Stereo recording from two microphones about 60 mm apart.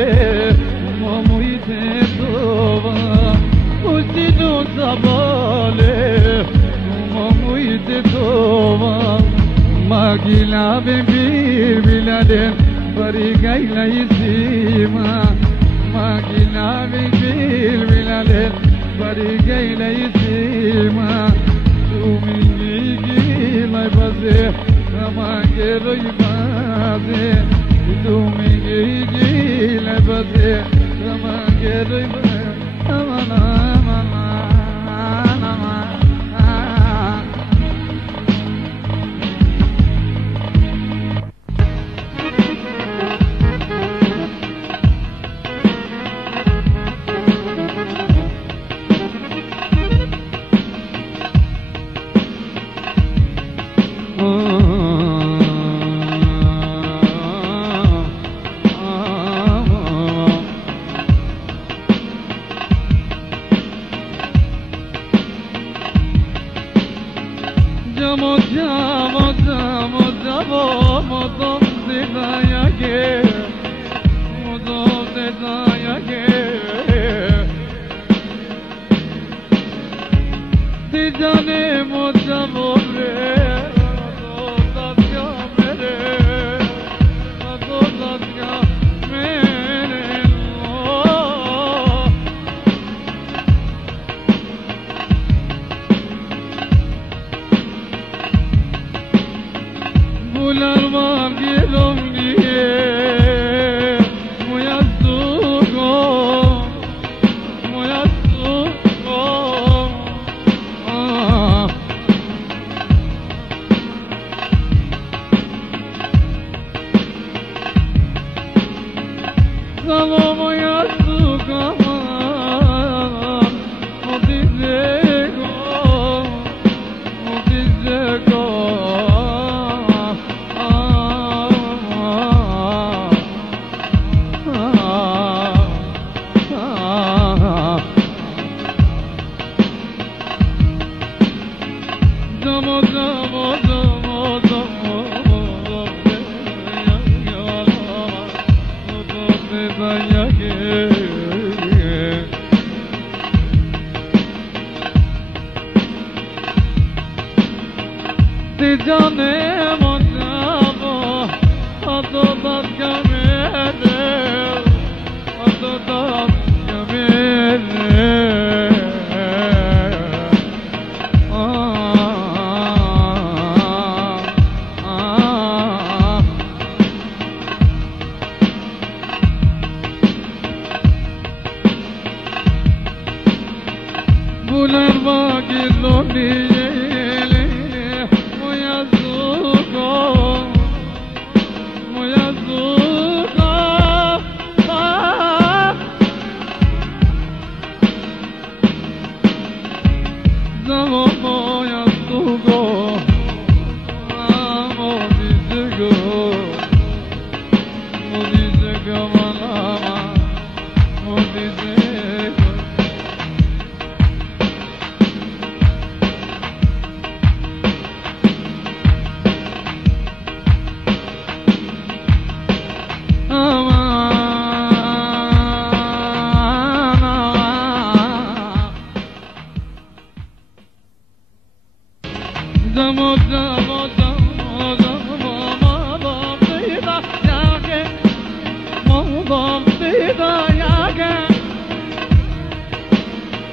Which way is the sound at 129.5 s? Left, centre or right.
Right.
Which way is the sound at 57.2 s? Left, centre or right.
Centre.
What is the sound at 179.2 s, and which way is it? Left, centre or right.
Music, right.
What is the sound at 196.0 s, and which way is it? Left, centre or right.
Music, centre.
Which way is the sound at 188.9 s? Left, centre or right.
Centre.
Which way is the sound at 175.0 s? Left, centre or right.
Right.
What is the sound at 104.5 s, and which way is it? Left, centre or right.
Heart sounds, right.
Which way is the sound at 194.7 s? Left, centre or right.
Centre.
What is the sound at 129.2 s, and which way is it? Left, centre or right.
Music of bollywood, centre.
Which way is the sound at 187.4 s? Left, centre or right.
Centre.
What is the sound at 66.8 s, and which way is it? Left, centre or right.
Music, centre.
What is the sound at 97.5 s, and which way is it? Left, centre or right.
Music, right.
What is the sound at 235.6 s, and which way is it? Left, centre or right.
Music, centre.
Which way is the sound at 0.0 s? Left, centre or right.
Right.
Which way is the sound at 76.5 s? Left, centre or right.
Centre.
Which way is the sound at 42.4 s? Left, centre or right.
Centre.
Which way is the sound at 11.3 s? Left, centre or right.
Right.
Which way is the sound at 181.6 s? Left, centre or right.
Right.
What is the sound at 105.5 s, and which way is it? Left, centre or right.
Music, right.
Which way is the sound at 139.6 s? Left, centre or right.
Centre.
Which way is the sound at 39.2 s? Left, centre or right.
Right.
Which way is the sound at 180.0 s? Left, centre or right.
Centre.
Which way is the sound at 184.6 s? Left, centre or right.
Right.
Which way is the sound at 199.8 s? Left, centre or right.
Right.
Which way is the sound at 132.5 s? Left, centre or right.
Centre.